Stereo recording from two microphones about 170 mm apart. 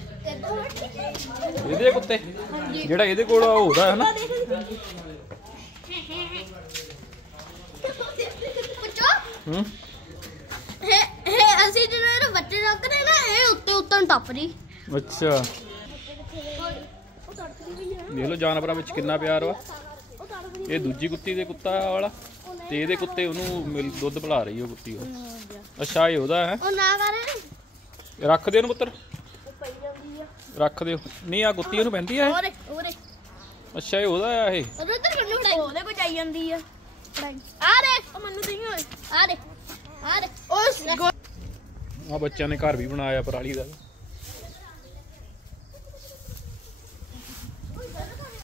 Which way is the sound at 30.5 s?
5° left (ahead or behind).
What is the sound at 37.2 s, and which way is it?
Speech, 10° right (ahead or behind).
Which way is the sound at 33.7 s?
10° left (ahead or behind).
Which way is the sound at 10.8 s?
75° left (ahead or behind).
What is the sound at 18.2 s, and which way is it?
Speech, 10° left (ahead or behind).